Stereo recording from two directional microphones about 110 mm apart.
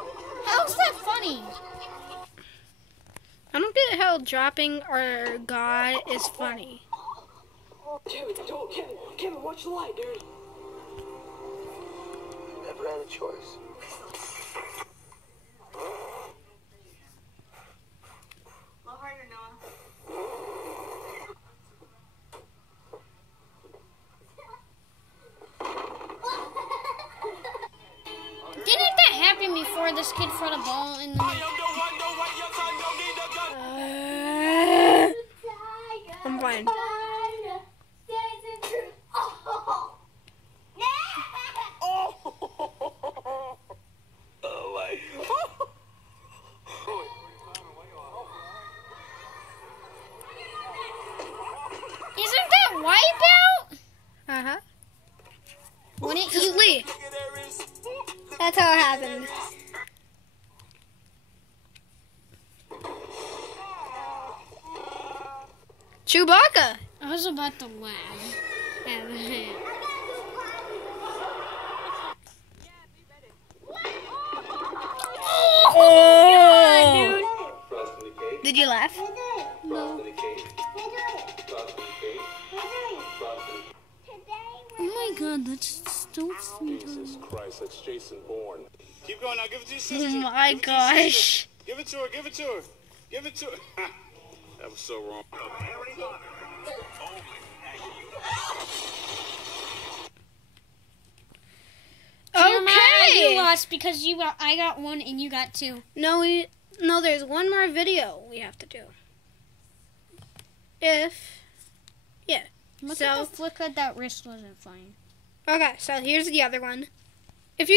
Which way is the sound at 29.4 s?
5° left (ahead or behind).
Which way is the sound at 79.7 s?
5° right (ahead or behind).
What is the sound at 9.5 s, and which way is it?
Speech, centre (ahead or behind).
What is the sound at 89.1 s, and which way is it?
Speech, 15° left (ahead or behind).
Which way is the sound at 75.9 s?
60° left (ahead or behind).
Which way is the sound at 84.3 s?
10° right (ahead or behind).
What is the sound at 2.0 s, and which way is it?
Music, 10° right (ahead or behind).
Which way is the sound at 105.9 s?
30° left (ahead or behind).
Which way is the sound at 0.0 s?
10° right (ahead or behind).